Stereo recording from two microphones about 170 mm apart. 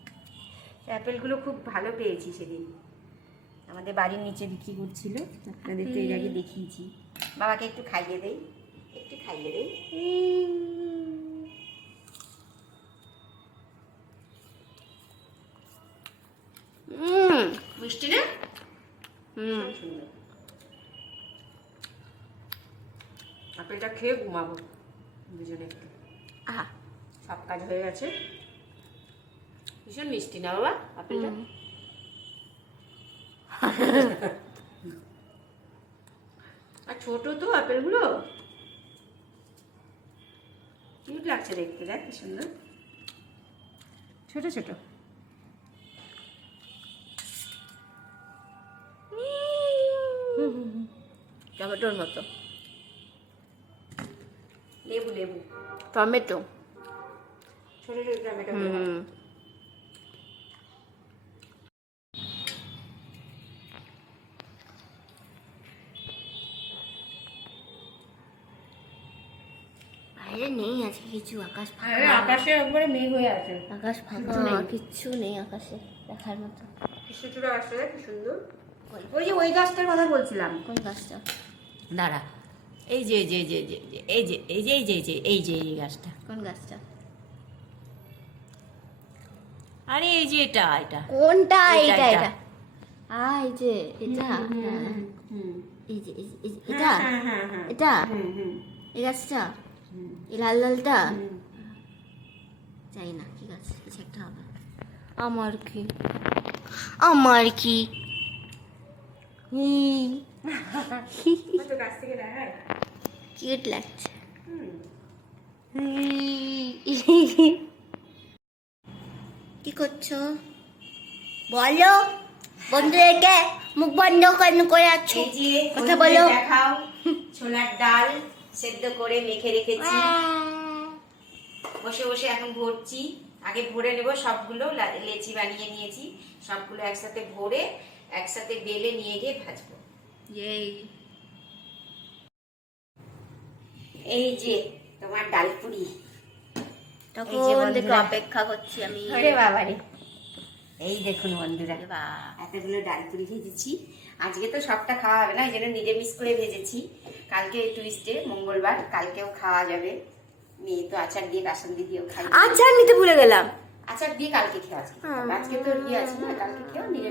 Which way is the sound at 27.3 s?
20° right (ahead or behind).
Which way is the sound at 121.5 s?
15° right (ahead or behind).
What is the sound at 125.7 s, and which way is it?
A woman's voice, 15° right (ahead or behind).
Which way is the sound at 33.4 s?
20° right (ahead or behind).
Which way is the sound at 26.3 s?
20° right (ahead or behind).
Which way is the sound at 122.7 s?
25° right (ahead or behind).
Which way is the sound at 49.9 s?
15° right (ahead or behind).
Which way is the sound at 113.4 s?
10° right (ahead or behind).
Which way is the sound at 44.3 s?
10° right (ahead or behind).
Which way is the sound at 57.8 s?
10° right (ahead or behind).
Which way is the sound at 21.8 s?
20° right (ahead or behind).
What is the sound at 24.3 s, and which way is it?
A woman's voice, 20° right (ahead or behind).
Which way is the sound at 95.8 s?
25° left (ahead or behind).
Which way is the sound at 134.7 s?
Centre (ahead or behind).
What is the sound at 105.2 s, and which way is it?
A woman's voice, 10° right (ahead or behind).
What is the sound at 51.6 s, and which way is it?
A woman's voice, 15° right (ahead or behind).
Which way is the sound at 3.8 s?
20° right (ahead or behind).